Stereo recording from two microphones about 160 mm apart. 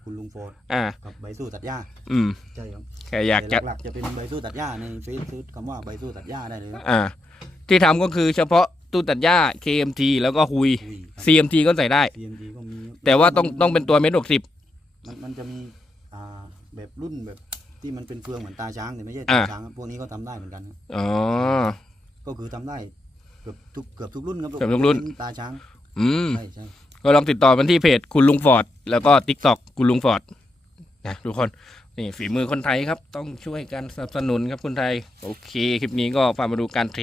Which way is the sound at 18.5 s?
20° right (ahead or behind).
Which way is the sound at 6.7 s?
5° left (ahead or behind).